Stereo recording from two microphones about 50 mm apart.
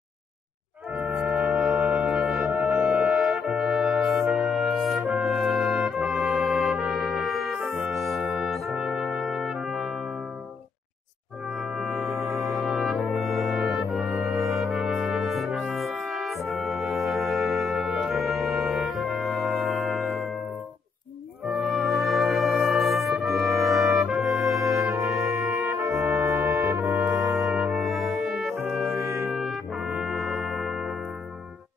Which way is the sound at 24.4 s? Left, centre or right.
Right.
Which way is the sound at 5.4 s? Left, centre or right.
Centre.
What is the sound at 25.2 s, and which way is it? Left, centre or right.
Brass instrument, right.